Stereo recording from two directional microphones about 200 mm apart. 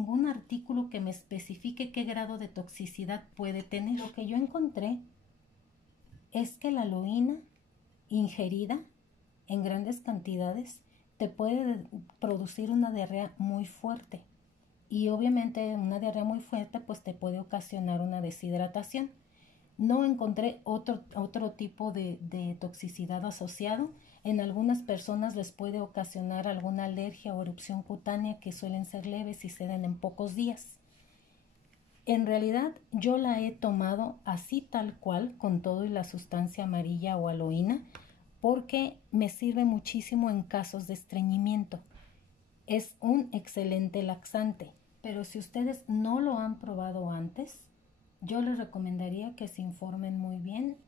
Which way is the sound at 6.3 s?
40° left (ahead or behind).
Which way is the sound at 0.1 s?
40° left (ahead or behind).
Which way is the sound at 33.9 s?
45° left (ahead or behind).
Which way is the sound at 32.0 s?
50° left (ahead or behind).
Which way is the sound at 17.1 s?
40° left (ahead or behind).